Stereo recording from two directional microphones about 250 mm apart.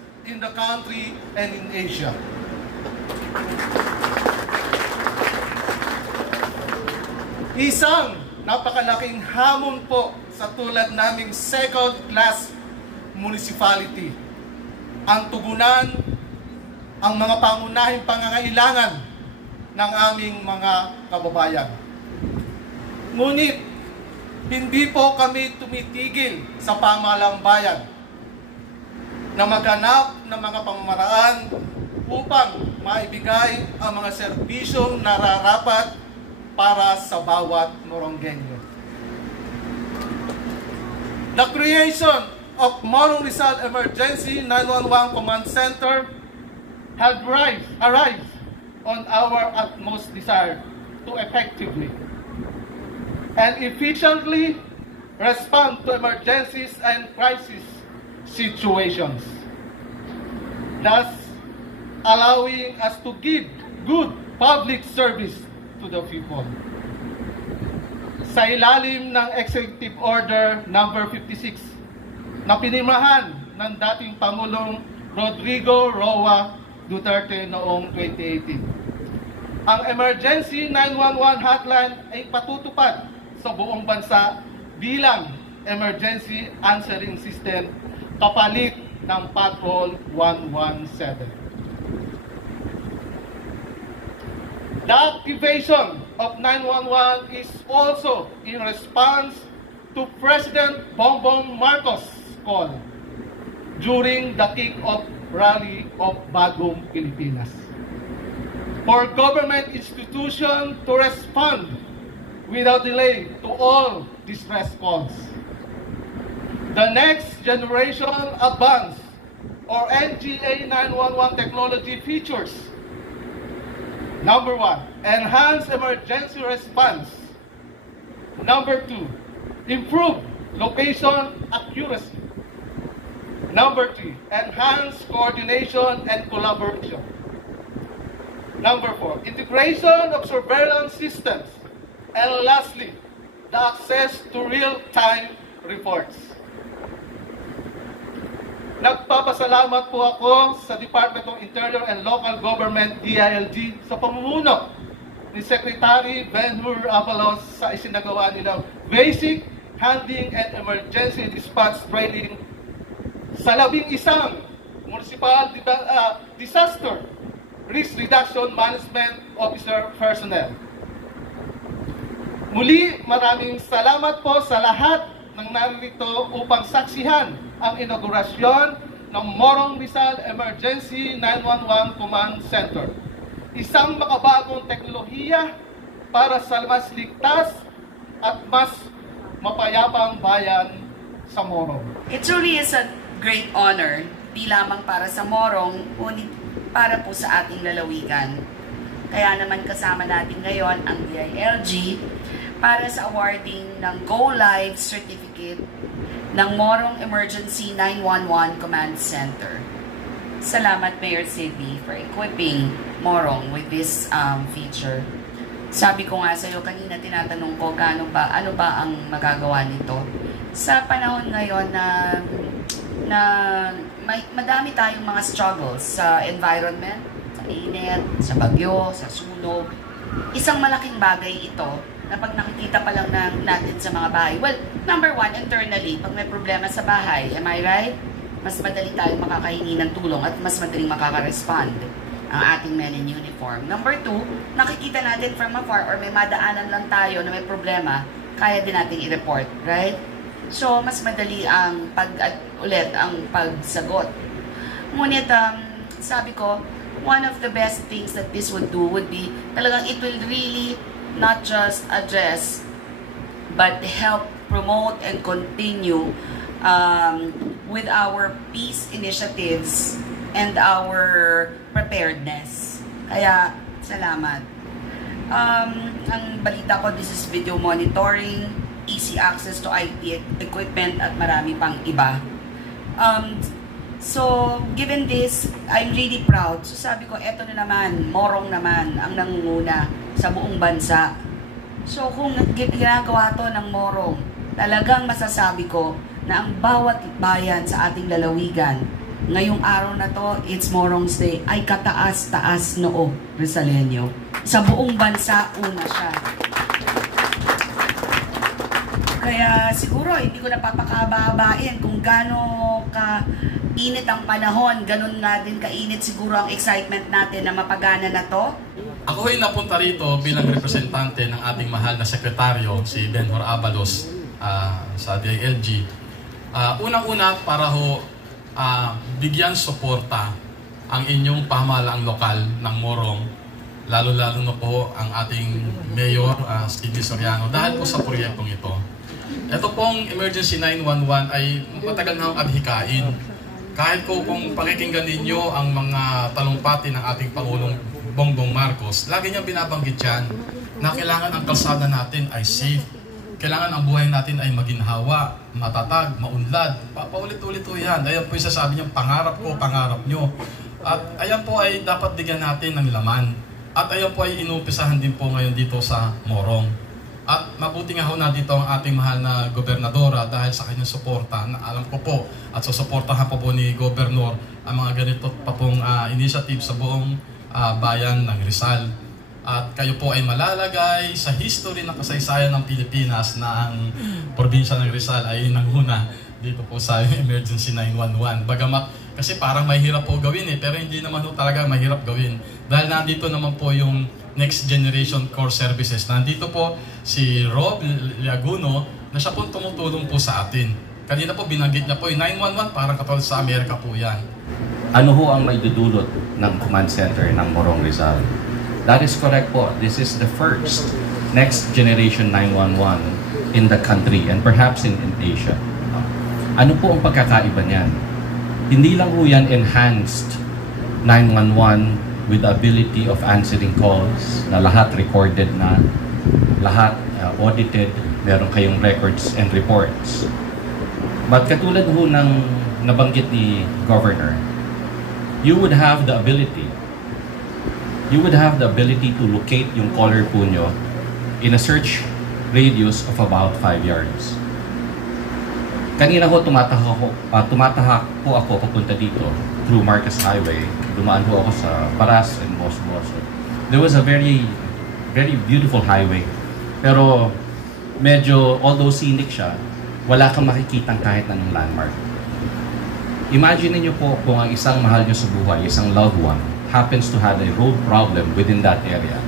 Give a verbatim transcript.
in the country and in Asia. Isang napakalaking hamon po sa tulad naming second-class municipality. Ang tugunan ang mga pangunahing pangangailangan ng aming mga kababayan. Ngunit, hindi po kami tumitigil sa pamahalang bayan na maghanap ng mga pamamaraan upang maibigay ang mga serbisyong nararapat para sa bawat Moronggenyo. The creation of Morong Rizal Emergency nine one one Command Center had rise, arrived on our utmost desire to effectively and efficiently respond to emergencies and crisis situations, thus allowing us to give good public service to the people. Sa ilalim ng Executive Order number fifty-six na pinirmahan ng dating Pangulong Rodrigo Roa Duterte noong twenty eighteen. Ang Emergency nine one one Hotline ay patutupad sa buong bansa bilang Emergency Answering System kapalit ng Patrol one one seven. The activation of nine one one is also in response to President Bongbong Marcos' call during the kick-off rally of Bagong Pilipinas for government institutions to respond without delay to all distress calls. The Next Generation Advance or N G A nine one one technology features: number one, enhance emergency response. Number two, improve location accuracy. Number three, enhance coordination and collaboration. Number four, integration of surveillance systems. And lastly, the access to real-time reports. Nagpapasalamat po ako sa Department of Interior and Local Government D I L G sa pamumuno ni Secretary Ben-Hur Avalos sa isinagawa nilang Basic Handling and Emergency Dispatch Training sa labing isang Municipal uh, Disaster Risk Reduction Management Officer personnel. Muli, maraming salamat po sa lahat ng narito upang saksihan ang inaugurasyon ng Morong Rizal Emergency nine one one Command Center. Isang makabagong teknolohiya para sa mas ligtas at mas mapayapang bayan sa Morong. It truly is a great honor, di lamang para sa Morong, ngunit para po sa ating lalawigan. Kaya naman kasama natin ngayon ang D I L G para sa awarding ng Go Live Certificate ng Morong Emergency nine one one Command Center. Salamat, Mayor Sidney, for equipping Morong with this um, feature. Sabi ko nga sa'yo, kanina tinatanong ko, gaano ba, ano ba ang magagawa nito? Sa panahon ngayon na, na may, madami tayong mga struggles sa environment, sa init, sa bagyo, sa sunog, isang malaking bagay ito na pag nakikita pa lang na, natin sa mga bahay. Well, number one, internally, pag may problema sa bahay, am I right? Mas madali tayong makakahingi ng tulong at mas madaling makaka-respond ang ating men in uniform. Number two, nakikita natin from afar or may madaanan lang tayo na may problema, kaya din natin i-report, right? So, mas madali ang pag, at ulit, ang pagsagot Ngunit um, sabi ko, one of the best things that this would do would be, talagang it will really not just address, but help promote and continue um, with our peace initiatives and our preparedness. Kaya, salamat. Um, ang balita ko, this is video monitoring, easy access to I T equipment, at marami pang iba. Um, so, given this, I'm really proud. So, sabi ko, eto na naman, Morong naman, ang nangunguna sa buong bansa. So, kung ginagawa to ng Morong, talagang masasabi ko na ang bawat bayan sa ating lalawigan, ngayong araw na to, it's Morong's Day, ay kataas-taas noo, Rizaleño. Sa buong bansa, una siya. Kaya siguro, hindi ko napapakababain kung gaano ka-init ang panahon, ganun nga din kainit siguro ang excitement natin na mapagana na to. Ako ay napunta rito bilang representante ng ating mahal na sekretaryo, si Benhur Abalos, uh, sa D I L G. Uh, Unang-una, para ho uh, bigyan suporta ang inyong pamahalaang lokal ng Morong, lalo-lalo na po ang ating Mayor, uh, Steve Soriano, dahil po sa proyektong ito. Ito pong Emergency nine one one ay matagal na akong adhikain. Kahit ko kung pakikinggan ninyo ang mga talumpati ng ating Pangulong Bongbong Marcos, lagi niyang binabanggit yan na kailangan ang kalsada natin ay safe. Kailangan ang buhay natin ay maginhawa, matatag, maunlad. Paulit-ulit po yan. Ayan po yung sasabi niyang pangarap ko, pangarap nyo. At ayan po ay dapat bigyan natin ng laman. At ayan po ay inumpisahan din po ngayon dito sa Morong. At mabuti nga ho na dito ang ating mahal na gobernadora dahil sa kanyang suporta, na alam ko po, at susuportahan po po ni Gobernador ang mga ganito pa pong uh, initiative sa buong uh, bayan ng Rizal. At kayo po ay malalagay sa history ng kasaysayan ng Pilipinas na ang probinsya ng Rizal ay nanghuna dito po sa Emergency nine one one. Bagamat kasi parang mahirap po gawin eh, pero hindi naman po talaga mahirap gawin. Dahil nandito naman po yung Next Generation Core Services. Nandito po si Rob Liaguno na siya po tumutulong po sa atin. Kanina po binanggit niya po yung nine one one, parang katulad sa Amerika po yan. Ano ho ang may dudulot ng command center ng Morong Rizal? That is correct po. This is the first Next Generation nine one one in the country and perhaps in, in Asia. Ano po ang pagkakaiba niyan? Hindi lang po yan enhanced nine one one with the ability of answering calls na lahat recorded na, lahat uh, audited, meron kayong records and reports. But katulad ho ng nabanggit ni Governor, you would have the ability, you would have the ability to locate yung caller po nyo in a search radius of about five yards. Kanina ho tumatahak, uh, tumatahak po ako papunta dito through Marcos Highway. Dumaan po ako sa Paras and Mosmoso. There was a very, very beautiful highway. Pero medyo, although scenic siya, wala kang makikitang kahit anong landmark. Imagine niyo po kung ang isang mahal nyo sa buhay, isang loved one, happens to have a road problem within that area.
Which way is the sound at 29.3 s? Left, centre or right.
Left.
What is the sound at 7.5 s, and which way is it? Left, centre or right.
A man's voice, left.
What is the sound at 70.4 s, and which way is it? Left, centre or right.
A man's voice, left.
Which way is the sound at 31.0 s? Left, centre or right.
Left.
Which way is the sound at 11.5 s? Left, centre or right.
Left.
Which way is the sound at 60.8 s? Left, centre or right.
Left.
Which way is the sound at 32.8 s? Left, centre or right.
Left.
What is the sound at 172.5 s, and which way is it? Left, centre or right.
A woman's voice, left.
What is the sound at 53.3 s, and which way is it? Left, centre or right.
A man's voice, left.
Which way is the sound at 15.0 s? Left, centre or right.
Left.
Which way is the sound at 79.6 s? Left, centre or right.
Left.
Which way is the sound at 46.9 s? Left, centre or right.
Left.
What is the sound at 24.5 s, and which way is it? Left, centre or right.
A man's voice, left.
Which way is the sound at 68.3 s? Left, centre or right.
Left.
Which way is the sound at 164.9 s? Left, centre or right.
Left.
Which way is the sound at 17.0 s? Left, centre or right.
Left.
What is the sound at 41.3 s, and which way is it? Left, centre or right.
A man's voice, left.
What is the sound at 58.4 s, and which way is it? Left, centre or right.
A man's voice, left.